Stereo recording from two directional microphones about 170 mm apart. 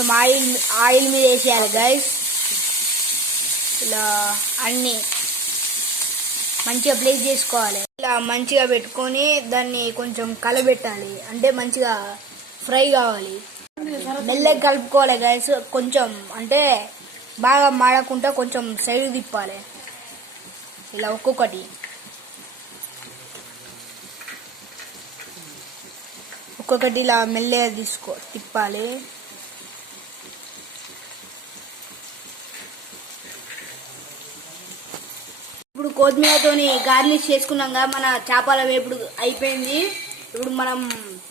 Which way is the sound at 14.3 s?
15° right (ahead or behind).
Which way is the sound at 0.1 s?
10° right (ahead or behind).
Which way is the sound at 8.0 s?
20° right (ahead or behind).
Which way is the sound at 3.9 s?
5° right (ahead or behind).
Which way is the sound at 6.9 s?
5° right (ahead or behind).